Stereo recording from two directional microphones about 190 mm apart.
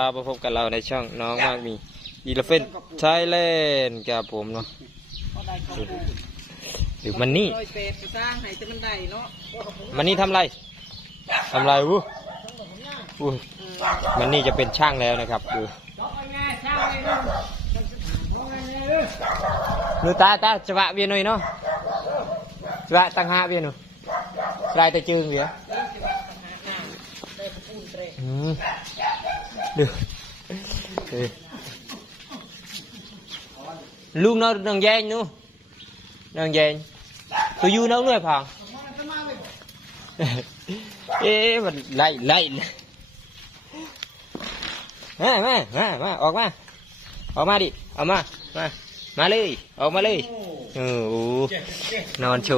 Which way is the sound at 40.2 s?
Centre (ahead or behind).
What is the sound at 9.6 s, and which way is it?
A man's voice, centre (ahead or behind).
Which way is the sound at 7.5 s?
55° left (ahead or behind).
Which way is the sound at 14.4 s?
5° left (ahead or behind).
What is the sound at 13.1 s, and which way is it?
Speech, 5° left (ahead or behind).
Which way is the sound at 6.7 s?
10° left (ahead or behind).